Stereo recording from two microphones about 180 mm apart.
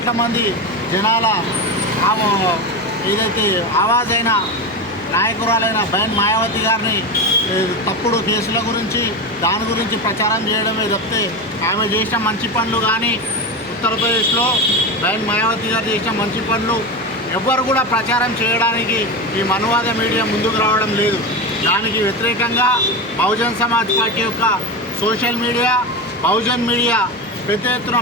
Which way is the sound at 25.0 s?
5° left (ahead or behind).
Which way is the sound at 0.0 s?
15° left (ahead or behind).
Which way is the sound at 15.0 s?
5° left (ahead or behind).